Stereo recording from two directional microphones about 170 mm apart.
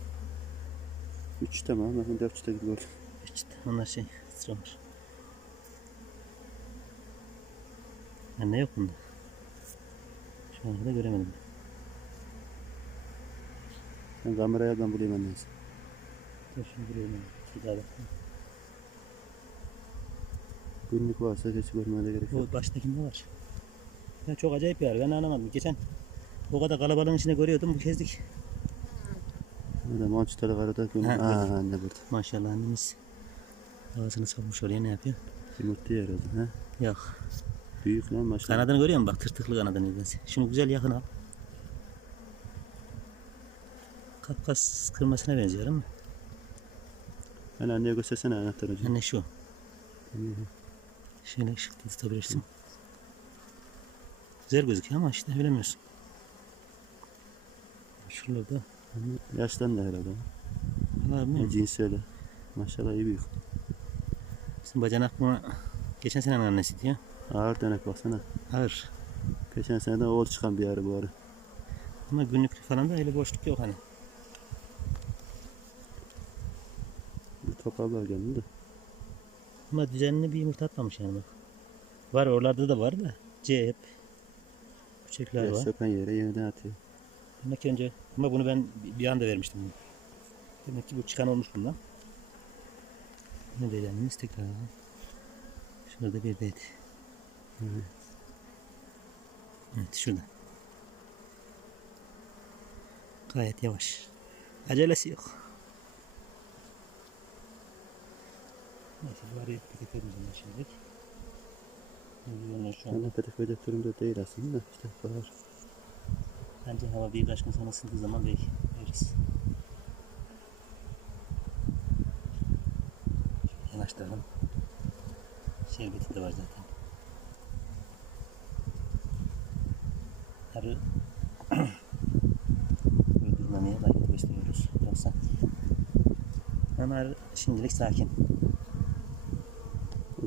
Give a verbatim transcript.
Üçte mi? Ama dörtte gibi gördüm. Üçte. Ona şey sıçramış. Yani ne yok bunda? Şu an kadar göremedim. Ben kameraya ben bulayım ben neyse. Dur şimdi bulayım. Bir daha bakayım. Günlük varsa hiç görmeye de gerek yok. O baştakinde var. Ya çok acayip bir yer. Ben anlamadım. Geçen o kadar kalabalığın içinde görüyordum. Bu kezdik. Öyle mançları karada gün. Ha, Aa, anne burada. Maşallah annemiz ağzını savmuş oraya, ne yapıyor? Yumurta yer oldu ha? Yok. Büyük lan maşallah. Kanadını görüyor musun? Bak tırtıklı kanadını. Şunu güzel yakın al. Kafkas kırmasına benziyor ama. Ben anneye göstersene anahtar hocam. Anne şu. Şöyle ışıklı tutabilirsin. Güzel gözüküyor ama işte bilemiyorsun. Şurada. Yaşlandı herhalde. Allah bilmiyorum. Cinseli. Maşallah iyi büyük. Bizim bacanak mı? Geçen senenin annesiydi ya. Ağır denek baksana. Ağır. Geçen seneden oğul çıkan bir yarı bu arı. Ama günlük falan da öyle boşluk yok hani. Bir topallar geldi de. Ama düzenli bir yumurta atmamış yani bak. Var oralarda da var da. C hep. Küçükler var. Söken yere yeniden atıyor. Demek ki önce, ama bunu ben bir anda vermiştim. Demek ki bu çıkan olmuş bundan. Ne değerlendiririz tekrar. Şurada bir deydi. Evet. Evet şurada. Gayet yavaş. Acelesi yok. Neyse bu arayı peteklerimizden şimdilik. Şu anda peteklerim durumda değil aslında işte var. Bence hava birkaç gün sonra ısındığı zaman belki veririz. Yanaştıralım. Şerbeti de var zaten. Arı öldürmemeye gayret gösteriyoruz. Yoksa ama arı şimdilik sakin.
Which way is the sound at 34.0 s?
90° right.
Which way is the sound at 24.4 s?
70° right (ahead or behind).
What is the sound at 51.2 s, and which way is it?
Speech, 90° right.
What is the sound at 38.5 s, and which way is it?
Speech, 90° right.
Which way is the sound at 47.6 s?
15° right (ahead or behind).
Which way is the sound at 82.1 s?
45° right (ahead or behind).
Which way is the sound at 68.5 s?
90° right.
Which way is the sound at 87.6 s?
60° right (ahead or behind).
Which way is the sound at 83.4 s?
60° right (ahead or behind).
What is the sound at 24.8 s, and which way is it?
Speech, 55° right (ahead or behind).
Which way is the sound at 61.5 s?
15° right (ahead or behind).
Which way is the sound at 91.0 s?
85° right.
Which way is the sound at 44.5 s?
80° right.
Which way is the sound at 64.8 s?
90° right.